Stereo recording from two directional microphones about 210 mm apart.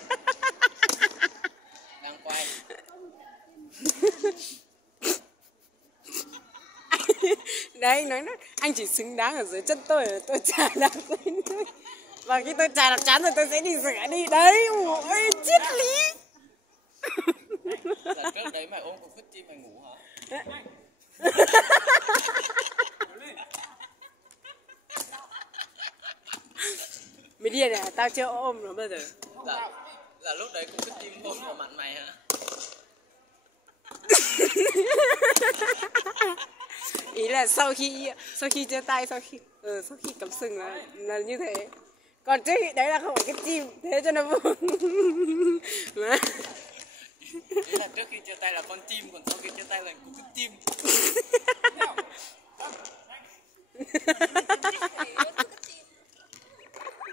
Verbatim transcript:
đang quay. Đấy, nói nó anh chỉ xứng đáng ở dưới chân tôi, tôi chả làm gì nữa. Và khi tôi chả làm chán rồi tôi sẽ đi rửa đi. Đấy, ôi triết lý. Lần trước đấy mày ôm cục vứt chim mày ngủ hả? Mày điên à? Tao chưa ôm nó bao giờ. Là, là lúc đấy cục vứt chim ôm vào mặt mày hả? Ý là sau khi sau khi chia tay, sau khi ừ, sau khi cắm sừng là là như thế. Còn trước đấy là không phải cái chim, thế cho nó buồn. Mà thế là trước khi chia tay là con chim, còn sau khi chia tay là cục chim.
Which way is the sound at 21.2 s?
10° right (ahead or behind).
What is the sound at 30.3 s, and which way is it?
Speech, 40° right (ahead or behind).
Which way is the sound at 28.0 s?
5° right (ahead or behind).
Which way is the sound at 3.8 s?
Centre (ahead or behind).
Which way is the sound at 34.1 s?
5° left (ahead or behind).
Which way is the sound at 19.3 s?
40° right (ahead or behind).